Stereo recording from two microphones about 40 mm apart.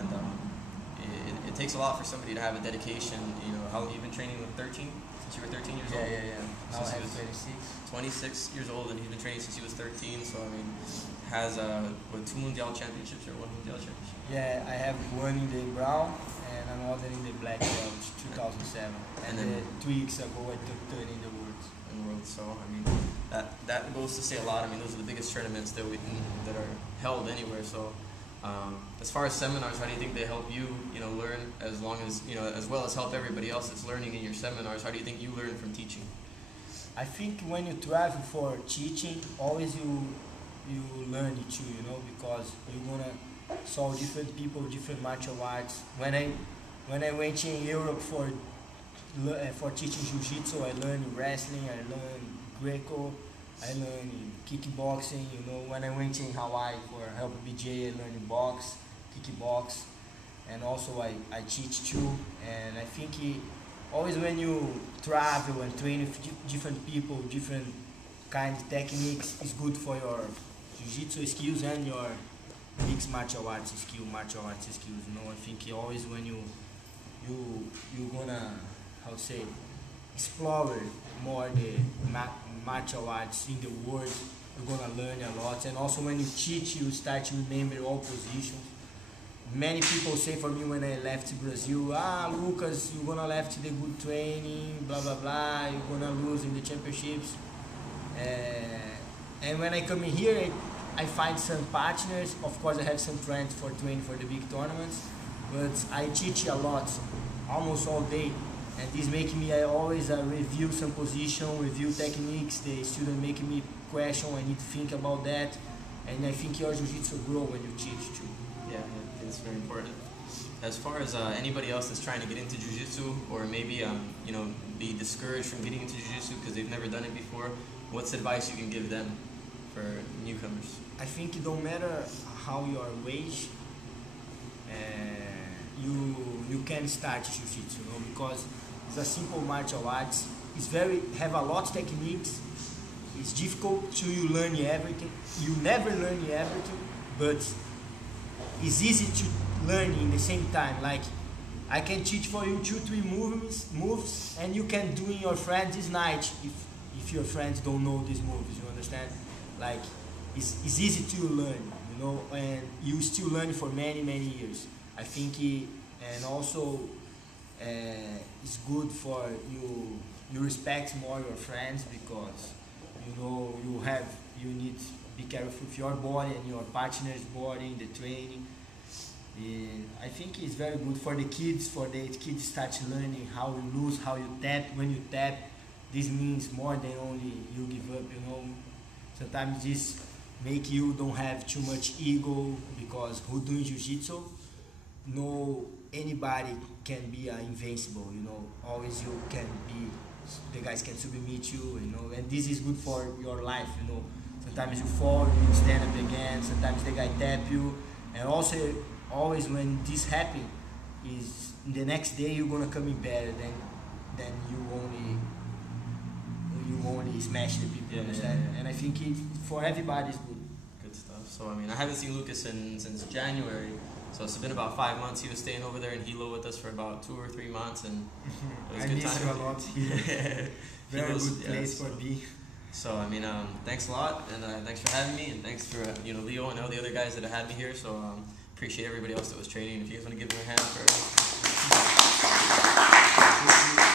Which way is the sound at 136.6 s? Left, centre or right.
Centre.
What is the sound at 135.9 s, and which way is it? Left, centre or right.
A man's voice, centre.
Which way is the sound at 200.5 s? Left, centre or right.
Centre.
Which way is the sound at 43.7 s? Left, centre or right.
Centre.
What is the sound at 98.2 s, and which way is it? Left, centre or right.
Speech, centre.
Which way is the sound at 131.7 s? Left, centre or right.
Centre.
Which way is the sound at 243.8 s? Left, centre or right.
Right.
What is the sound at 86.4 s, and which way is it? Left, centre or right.
A man's voice, centre.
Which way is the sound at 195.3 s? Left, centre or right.
Centre.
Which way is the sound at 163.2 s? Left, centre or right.
Centre.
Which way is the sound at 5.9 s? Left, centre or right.
Centre.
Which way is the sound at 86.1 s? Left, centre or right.
Centre.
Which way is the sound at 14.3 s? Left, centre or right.
Centre.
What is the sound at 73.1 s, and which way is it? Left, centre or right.
A man's voice, centre.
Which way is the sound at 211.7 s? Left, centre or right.
Centre.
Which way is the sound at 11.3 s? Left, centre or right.
Centre.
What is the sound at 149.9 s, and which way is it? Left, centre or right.
A man's voice, centre.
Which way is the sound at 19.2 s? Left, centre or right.
Centre.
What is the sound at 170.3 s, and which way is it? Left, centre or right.
A man's voice, centre.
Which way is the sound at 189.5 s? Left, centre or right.
Centre.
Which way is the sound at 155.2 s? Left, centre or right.
Centre.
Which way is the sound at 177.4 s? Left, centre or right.
Centre.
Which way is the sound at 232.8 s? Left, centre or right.
Centre.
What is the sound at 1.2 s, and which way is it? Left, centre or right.
Vehicle, centre.